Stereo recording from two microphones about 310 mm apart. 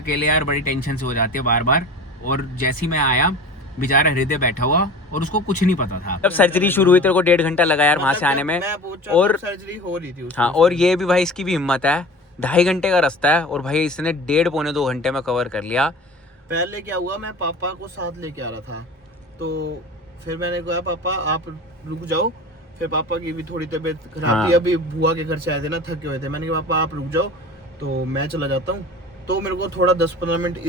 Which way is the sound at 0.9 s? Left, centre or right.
Left.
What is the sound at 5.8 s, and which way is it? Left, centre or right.
Speech, left.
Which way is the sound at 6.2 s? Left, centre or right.
Centre.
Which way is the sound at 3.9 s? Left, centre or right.
Left.